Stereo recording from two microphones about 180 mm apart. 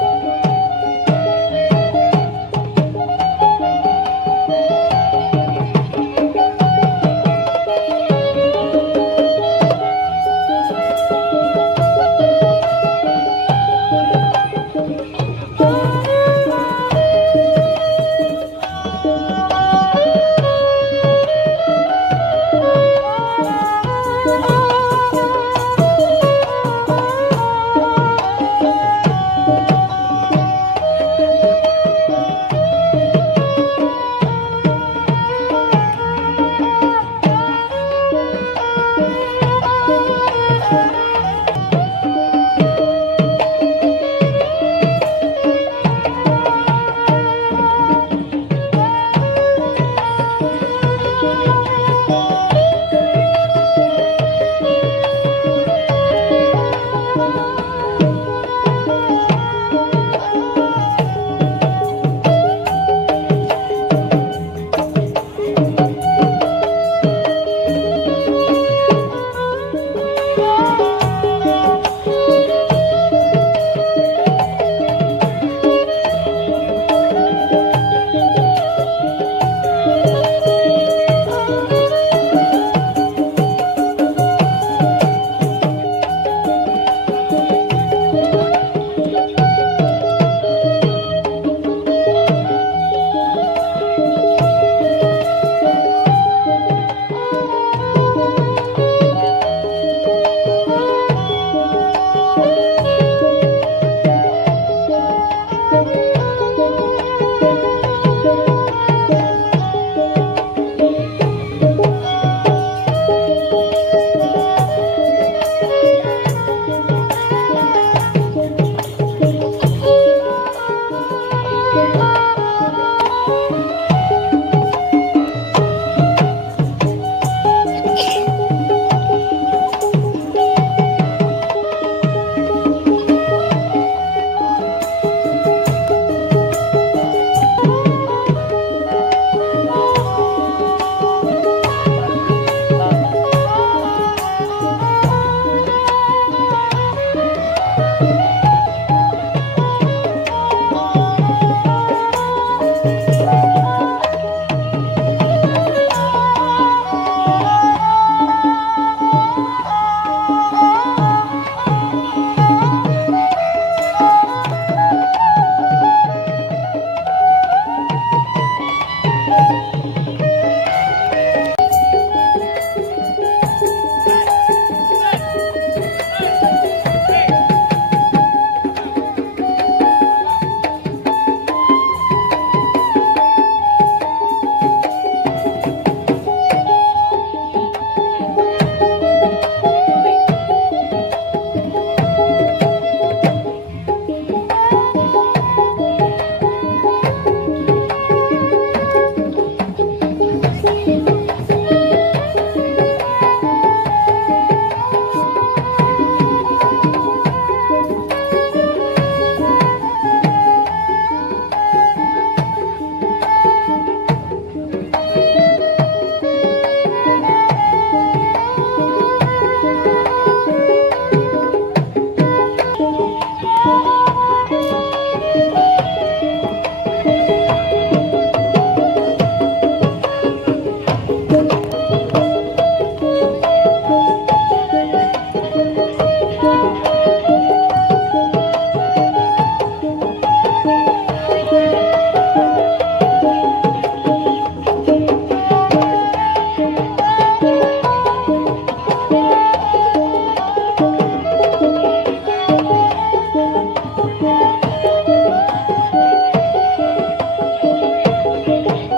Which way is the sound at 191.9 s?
45° left (ahead or behind).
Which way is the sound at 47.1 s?
40° left (ahead or behind).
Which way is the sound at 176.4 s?
55° left (ahead or behind).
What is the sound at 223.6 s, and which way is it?
Music, 25° left (ahead or behind).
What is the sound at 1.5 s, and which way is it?
Music, 45° left (ahead or behind).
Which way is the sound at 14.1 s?
40° left (ahead or behind).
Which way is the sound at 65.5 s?
30° left (ahead or behind).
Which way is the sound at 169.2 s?
35° left (ahead or behind).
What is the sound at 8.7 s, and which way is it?
Music, 30° left (ahead or behind).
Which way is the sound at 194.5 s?
45° left (ahead or behind).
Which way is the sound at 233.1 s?
45° left (ahead or behind).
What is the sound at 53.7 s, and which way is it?
Music, 35° left (ahead or behind).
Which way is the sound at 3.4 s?
40° left (ahead or behind).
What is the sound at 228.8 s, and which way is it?
Music, 30° left (ahead or behind).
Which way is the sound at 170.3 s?
45° left (ahead or behind).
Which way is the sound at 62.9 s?
35° left (ahead or behind).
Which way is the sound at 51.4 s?
45° left (ahead or behind).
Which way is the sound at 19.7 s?
35° left (ahead or behind).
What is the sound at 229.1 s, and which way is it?
Music, 40° left (ahead or behind).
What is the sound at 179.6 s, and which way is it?
Music, 55° left (ahead or behind).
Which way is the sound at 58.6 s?
30° left (ahead or behind).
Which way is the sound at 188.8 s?
45° left (ahead or behind).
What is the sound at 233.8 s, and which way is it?
Music, 30° left (ahead or behind).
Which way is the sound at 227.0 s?
35° left (ahead or behind).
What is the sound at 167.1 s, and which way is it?
Music, 30° left (ahead or behind).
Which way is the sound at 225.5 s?
30° left (ahead or behind).